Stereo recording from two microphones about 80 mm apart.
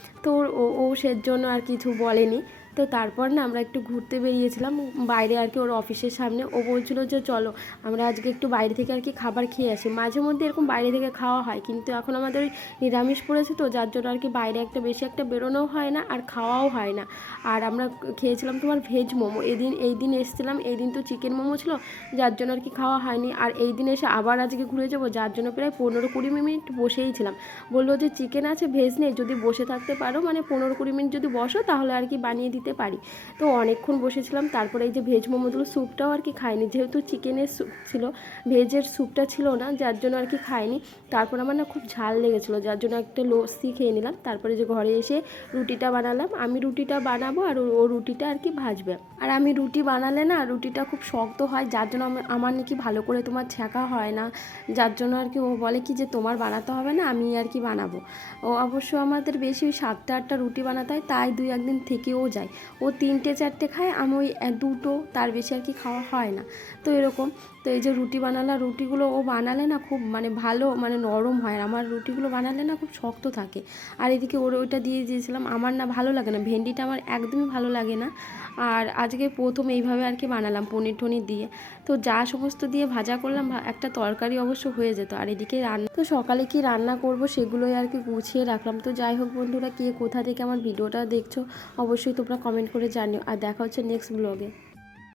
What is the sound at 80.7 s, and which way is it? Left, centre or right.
A woman's voice, centre.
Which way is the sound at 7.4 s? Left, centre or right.
Left.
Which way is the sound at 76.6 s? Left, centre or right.
Centre.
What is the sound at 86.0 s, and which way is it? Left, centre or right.
A woman's voice, left.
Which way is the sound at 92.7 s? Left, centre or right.
Left.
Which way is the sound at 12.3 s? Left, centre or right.
Left.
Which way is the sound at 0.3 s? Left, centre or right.
Left.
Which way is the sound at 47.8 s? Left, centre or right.
Left.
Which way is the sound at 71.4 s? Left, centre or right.
Left.